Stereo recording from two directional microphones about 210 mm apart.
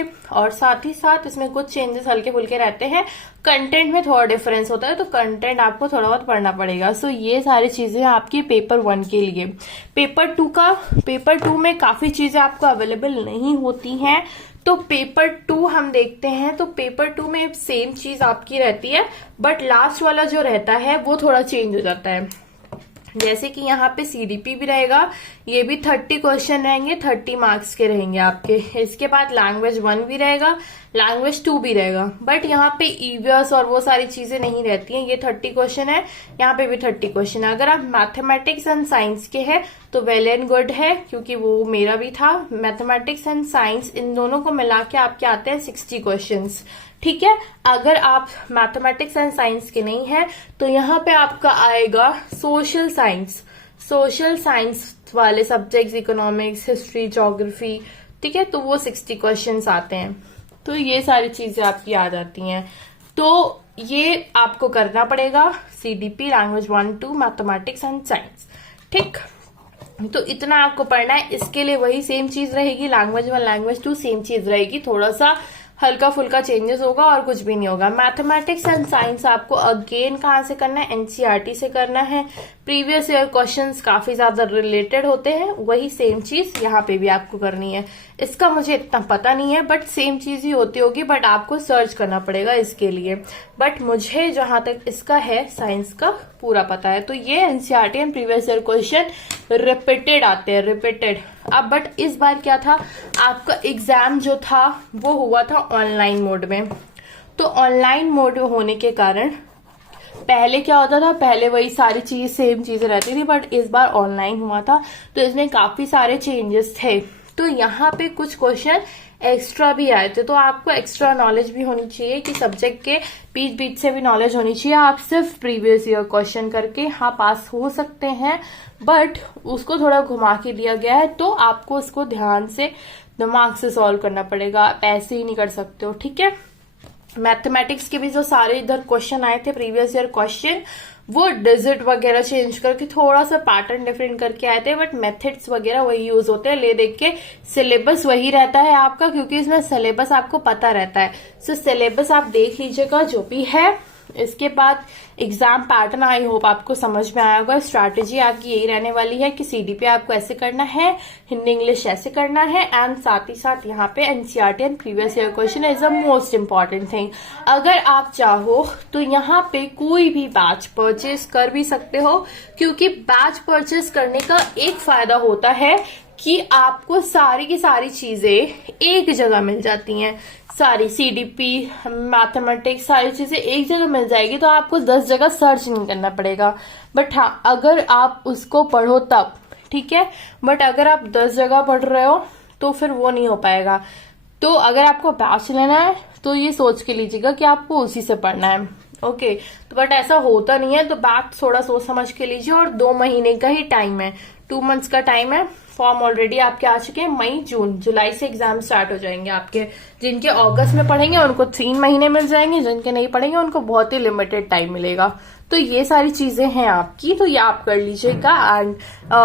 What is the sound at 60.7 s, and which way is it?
A woman's voice, 30° left (ahead or behind).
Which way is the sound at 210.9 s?
20° left (ahead or behind).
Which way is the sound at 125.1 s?
Centre (ahead or behind).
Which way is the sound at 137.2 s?
40° left (ahead or behind).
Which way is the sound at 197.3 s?
25° left (ahead or behind).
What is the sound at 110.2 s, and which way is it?
A woman's voice, 35° left (ahead or behind).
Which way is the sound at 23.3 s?
45° left (ahead or behind).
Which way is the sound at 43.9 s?
40° left (ahead or behind).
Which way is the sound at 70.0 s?
45° left (ahead or behind).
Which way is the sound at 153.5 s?
20° left (ahead or behind).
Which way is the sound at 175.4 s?
30° left (ahead or behind).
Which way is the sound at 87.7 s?
40° left (ahead or behind).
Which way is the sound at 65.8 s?
40° left (ahead or behind).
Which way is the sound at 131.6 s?
30° left (ahead or behind).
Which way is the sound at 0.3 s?
35° left (ahead or behind).